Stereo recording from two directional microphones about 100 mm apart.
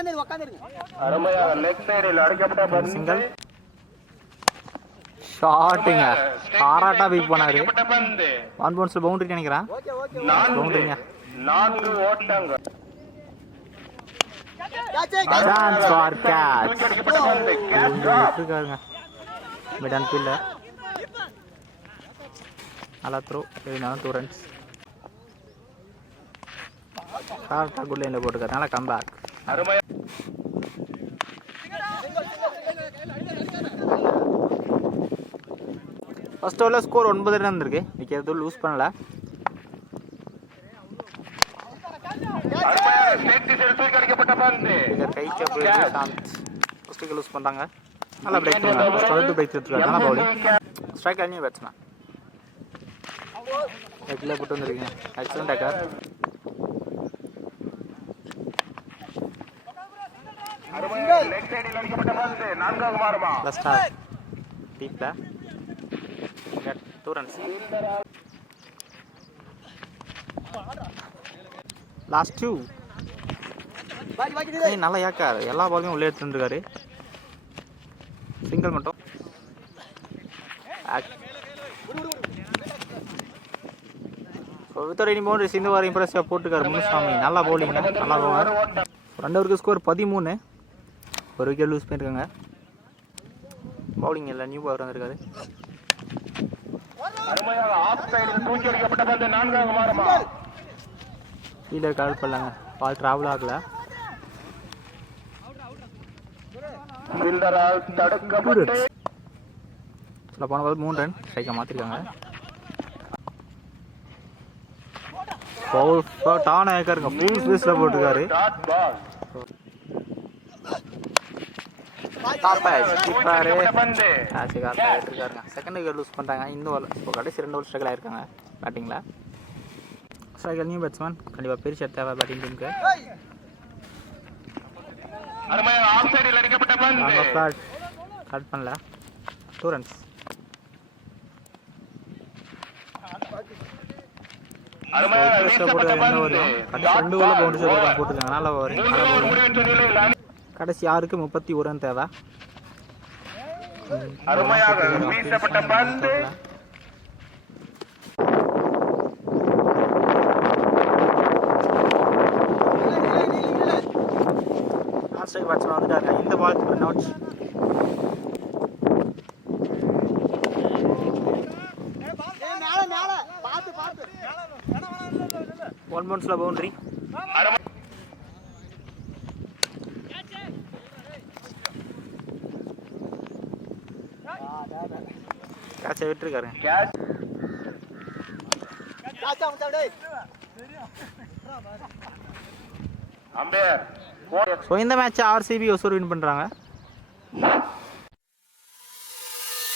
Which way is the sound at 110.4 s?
25° right (ahead or behind).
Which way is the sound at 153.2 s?
15° right (ahead or behind).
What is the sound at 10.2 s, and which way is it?
A man's voice, 55° right (ahead or behind).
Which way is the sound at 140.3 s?
10° right (ahead or behind).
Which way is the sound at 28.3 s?
20° right (ahead or behind).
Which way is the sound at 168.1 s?
90° left.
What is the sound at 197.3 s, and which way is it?
Dog, 50° right (ahead or behind).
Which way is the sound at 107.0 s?
50° right (ahead or behind).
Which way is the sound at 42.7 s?
55° right (ahead or behind).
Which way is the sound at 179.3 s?
Centre (ahead or behind).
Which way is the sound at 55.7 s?
60° right (ahead or behind).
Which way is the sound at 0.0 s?
10° left (ahead or behind).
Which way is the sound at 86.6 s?
55° right (ahead or behind).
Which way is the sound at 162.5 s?
45° left (ahead or behind).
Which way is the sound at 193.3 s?
55° right (ahead or behind).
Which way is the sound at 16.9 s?
45° right (ahead or behind).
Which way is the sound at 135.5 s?
50° right (ahead or behind).